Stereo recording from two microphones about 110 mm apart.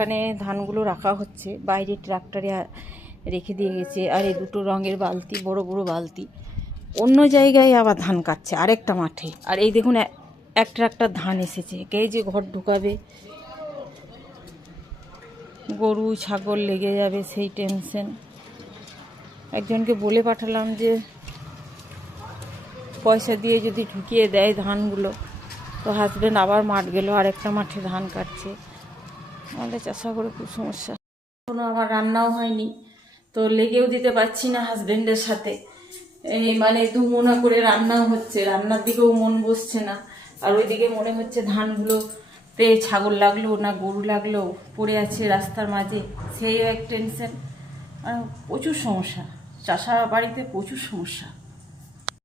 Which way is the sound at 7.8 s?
20° left (ahead or behind).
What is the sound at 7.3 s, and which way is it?
Speech, 35° left (ahead or behind).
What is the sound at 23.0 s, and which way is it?
Speech, 35° right (ahead or behind).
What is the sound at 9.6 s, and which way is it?
A woman's voice, 10° left (ahead or behind).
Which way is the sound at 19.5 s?
25° right (ahead or behind).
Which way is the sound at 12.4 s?
50° right (ahead or behind).